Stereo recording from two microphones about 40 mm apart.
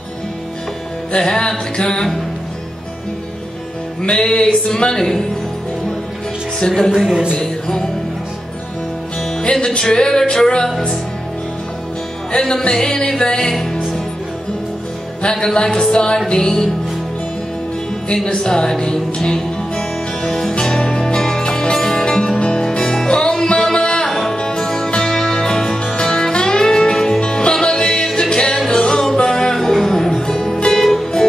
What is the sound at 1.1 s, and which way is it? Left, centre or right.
Music, centre.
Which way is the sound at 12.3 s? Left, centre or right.
Centre.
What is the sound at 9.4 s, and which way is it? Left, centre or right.
Music, left.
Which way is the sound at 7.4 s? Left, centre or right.
Centre.